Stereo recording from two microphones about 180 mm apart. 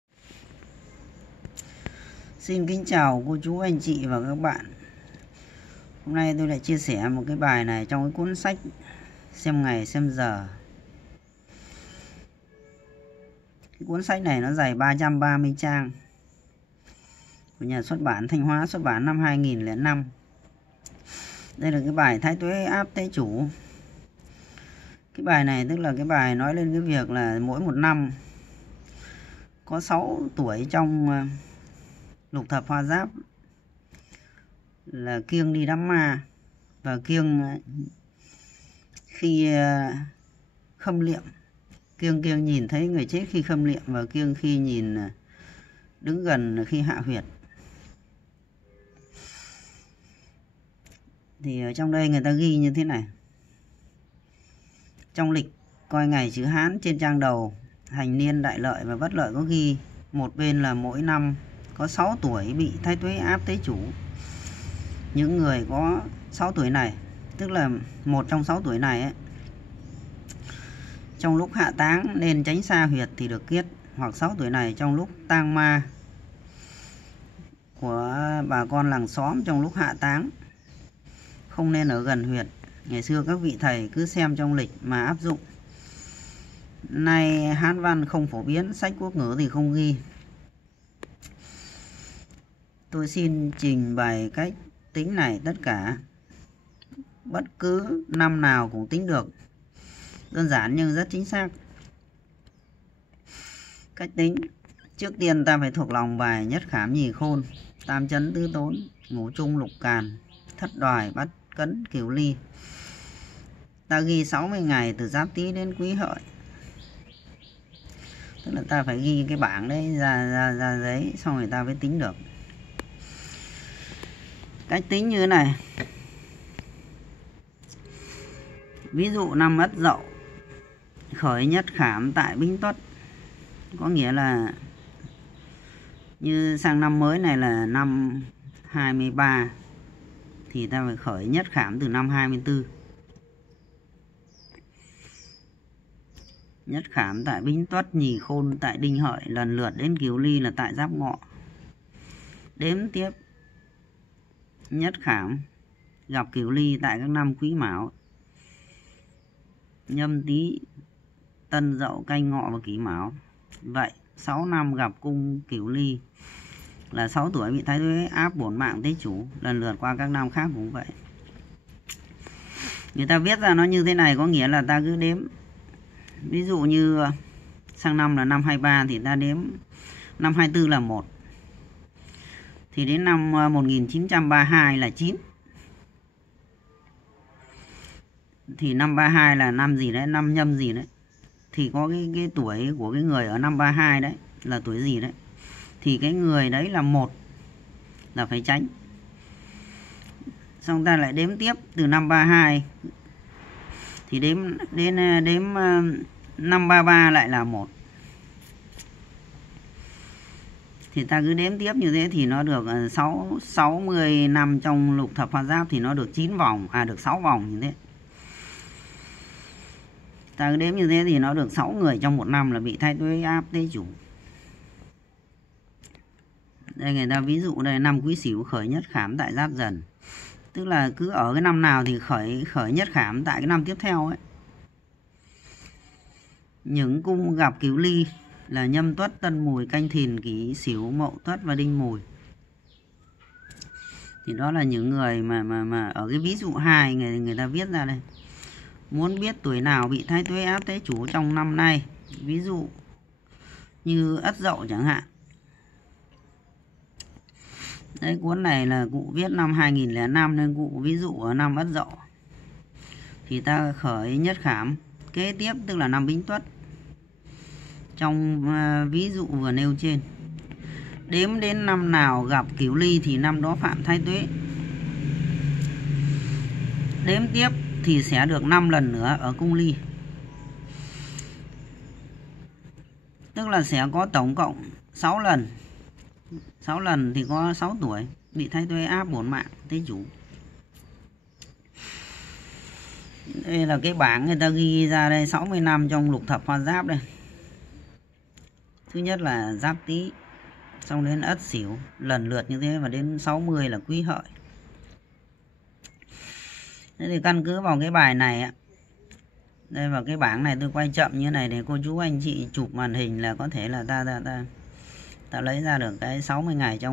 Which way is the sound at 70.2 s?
Centre (ahead or behind).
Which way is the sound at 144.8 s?
10° right (ahead or behind).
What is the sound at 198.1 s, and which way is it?
Speech, 10° right (ahead or behind).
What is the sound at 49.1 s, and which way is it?
Music, centre (ahead or behind).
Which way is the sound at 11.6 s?
Centre (ahead or behind).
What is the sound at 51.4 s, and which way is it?
Speech, centre (ahead or behind).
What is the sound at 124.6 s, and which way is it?
Speech, 10° right (ahead or behind).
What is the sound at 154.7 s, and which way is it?
Speech, 15° right (ahead or behind).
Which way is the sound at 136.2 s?
10° right (ahead or behind).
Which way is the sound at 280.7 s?
10° right (ahead or behind).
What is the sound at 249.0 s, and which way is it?
Speech, 10° right (ahead or behind).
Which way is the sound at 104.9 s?
Centre (ahead or behind).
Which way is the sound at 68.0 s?
5° right (ahead or behind).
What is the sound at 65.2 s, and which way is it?
Speech, centre (ahead or behind).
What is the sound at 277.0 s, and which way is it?
A man's voice, 10° right (ahead or behind).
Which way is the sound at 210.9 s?
10° right (ahead or behind).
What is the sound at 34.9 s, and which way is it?
Speech, centre (ahead or behind).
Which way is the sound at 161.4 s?
10° right (ahead or behind).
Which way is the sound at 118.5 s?
5° right (ahead or behind).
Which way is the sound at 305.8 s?
10° right (ahead or behind).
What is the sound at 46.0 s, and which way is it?
Speech, centre (ahead or behind).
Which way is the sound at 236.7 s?
15° right (ahead or behind).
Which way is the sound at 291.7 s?
10° right (ahead or behind).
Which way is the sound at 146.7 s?
15° right (ahead or behind).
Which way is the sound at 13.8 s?
Centre (ahead or behind).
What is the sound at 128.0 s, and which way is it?
Music, 10° right (ahead or behind).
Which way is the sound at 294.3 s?
10° right (ahead or behind).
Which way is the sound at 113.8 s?
5° right (ahead or behind).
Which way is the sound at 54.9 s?
Centre (ahead or behind).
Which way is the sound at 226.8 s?
10° right (ahead or behind).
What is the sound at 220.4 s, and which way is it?
Speech, 15° right (ahead or behind).